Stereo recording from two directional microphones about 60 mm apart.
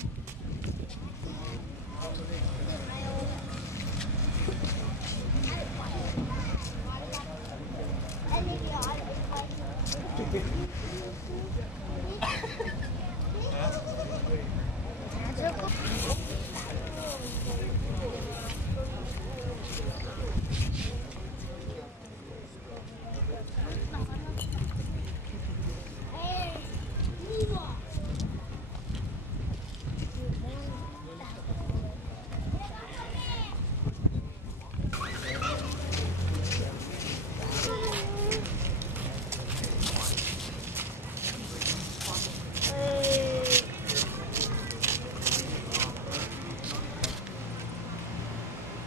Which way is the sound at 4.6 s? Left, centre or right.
Left.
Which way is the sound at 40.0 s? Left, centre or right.
Right.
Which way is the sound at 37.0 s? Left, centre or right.
Left.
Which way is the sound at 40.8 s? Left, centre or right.
Right.